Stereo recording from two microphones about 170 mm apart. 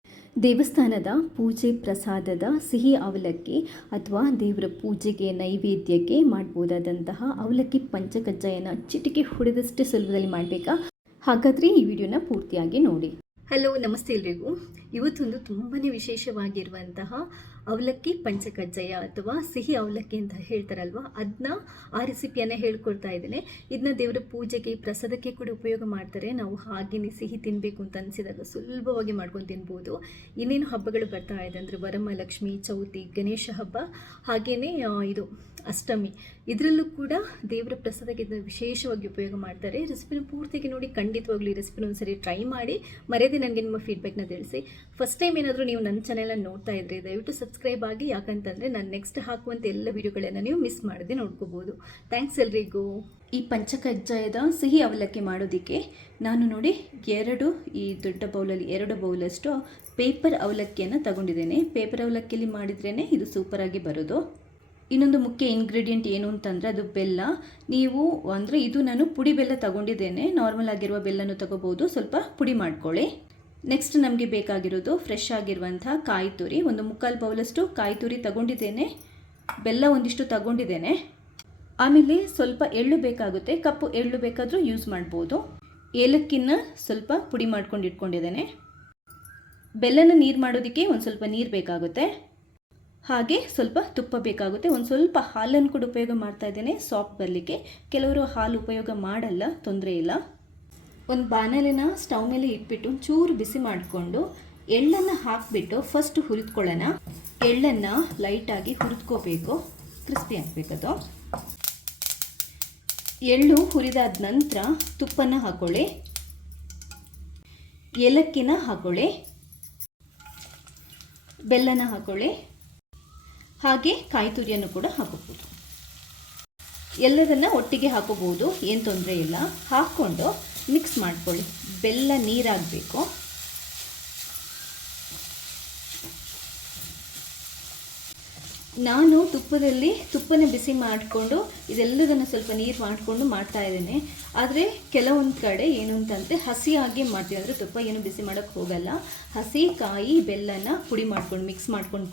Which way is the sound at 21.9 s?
15° right (ahead or behind).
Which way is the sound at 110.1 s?
40° left (ahead or behind).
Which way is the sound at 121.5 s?
40° left (ahead or behind).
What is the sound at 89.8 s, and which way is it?
A woman's voice, 30° left (ahead or behind).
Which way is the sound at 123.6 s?
40° left (ahead or behind).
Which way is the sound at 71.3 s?
30° left (ahead or behind).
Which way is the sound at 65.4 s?
30° left (ahead or behind).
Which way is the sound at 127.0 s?
45° left (ahead or behind).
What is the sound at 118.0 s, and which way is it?
Speech, 40° left (ahead or behind).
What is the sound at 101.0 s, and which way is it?
A woman's voice, 50° left (ahead or behind).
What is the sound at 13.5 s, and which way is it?
A woman's voice, 15° right (ahead or behind).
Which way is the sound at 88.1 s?
35° left (ahead or behind).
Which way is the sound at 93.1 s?
30° left (ahead or behind).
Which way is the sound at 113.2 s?
40° left (ahead or behind).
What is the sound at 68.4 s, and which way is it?
A woman's voice, 30° left (ahead or behind).